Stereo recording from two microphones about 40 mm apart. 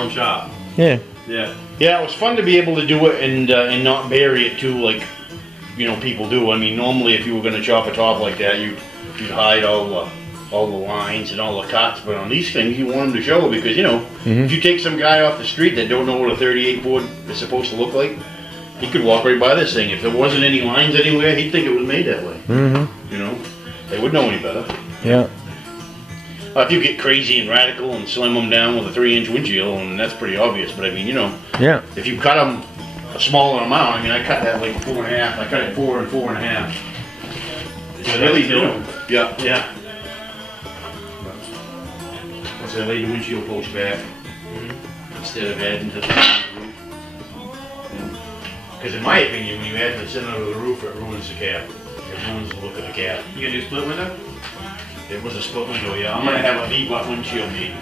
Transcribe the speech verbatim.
shop. Yeah. Yeah. Yeah, it was fun to be able to do it and uh, and not bury it too, like, you know, people do. I mean, normally if you were going to chop a top like that, you, you'd hide all the, all the lines and all the cuts. But on these things, you want them to show because, you know, mm-hmm. if you take some guy off the street that don't know what a thirty-eight board is supposed to look like, he could walk right by this thing. If there wasn't any lines anywhere, he'd think it was made that way. Mm-hmm. You know, they wouldn't know any better. Yeah. Uh, if you get crazy and radical and slim them down with a three-inch windshield, and that's pretty obvious. But I mean, you know, yeah. If you cut them a smaller amount, I mean, I cut that like four and a half. I cut it four and four and a half. It's really, you know, yeah, yeah. Once I lay the windshield post back, mm-hmm. instead of adding to the roof. Because in my opinion, when you add to the center of the roof, it ruins the cab. It ruins the look of the cab. You gonna do split window? It was a split window, yeah. I'm yeah. gonna have a V-butt windshield made.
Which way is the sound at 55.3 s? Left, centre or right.
Left.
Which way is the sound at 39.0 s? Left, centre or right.
Left.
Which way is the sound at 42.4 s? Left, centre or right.
Left.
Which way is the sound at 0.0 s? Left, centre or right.
Centre.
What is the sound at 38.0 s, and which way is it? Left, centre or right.
Speech, left.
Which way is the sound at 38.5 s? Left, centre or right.
Centre.